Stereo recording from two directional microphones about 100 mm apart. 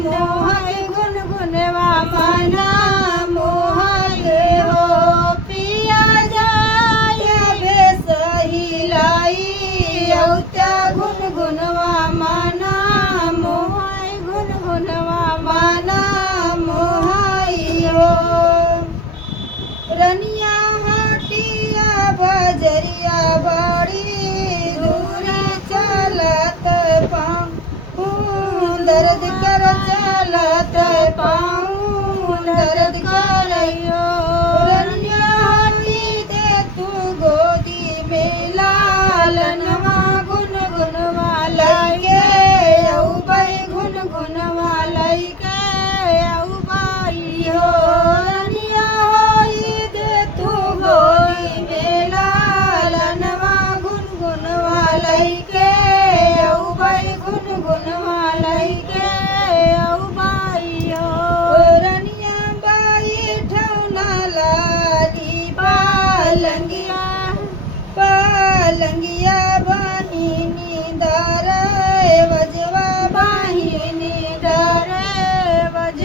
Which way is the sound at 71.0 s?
60° right (ahead or behind).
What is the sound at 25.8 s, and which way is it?
Female singing, 55° right (ahead or behind).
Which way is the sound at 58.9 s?
15° left (ahead or behind).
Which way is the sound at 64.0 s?
60° right (ahead or behind).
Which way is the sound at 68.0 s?
60° right (ahead or behind).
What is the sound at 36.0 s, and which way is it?
Child singing, 45° right (ahead or behind).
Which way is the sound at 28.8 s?
55° right (ahead or behind).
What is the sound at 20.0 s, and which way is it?
Child singing, 55° right (ahead or behind).